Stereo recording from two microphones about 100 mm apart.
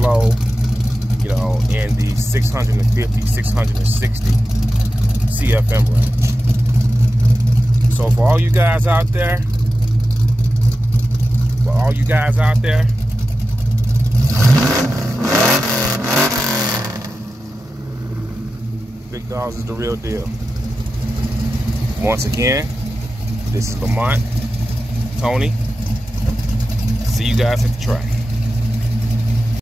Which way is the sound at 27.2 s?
Centre (ahead or behind).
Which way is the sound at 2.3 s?
30° right (ahead or behind).